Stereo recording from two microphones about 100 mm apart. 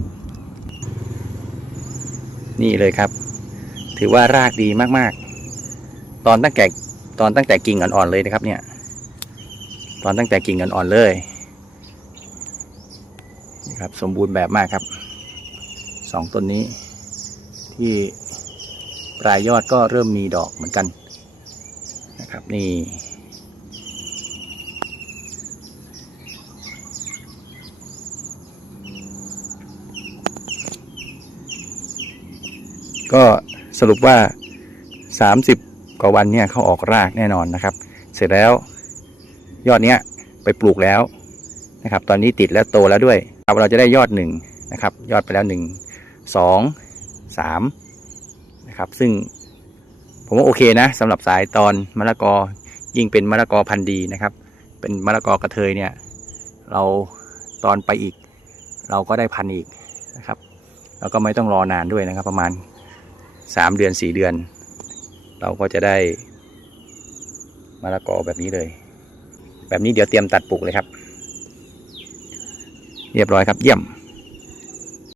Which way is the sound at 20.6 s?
55° right (ahead or behind).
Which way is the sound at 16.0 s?
35° right (ahead or behind).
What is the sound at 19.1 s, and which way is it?
Cricket, 40° right (ahead or behind).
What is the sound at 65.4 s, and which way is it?
Speech, 5° left (ahead or behind).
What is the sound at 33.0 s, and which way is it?
Speech, 30° left (ahead or behind).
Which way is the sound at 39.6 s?
25° left (ahead or behind).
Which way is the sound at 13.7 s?
15° right (ahead or behind).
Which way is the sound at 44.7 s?
20° left (ahead or behind).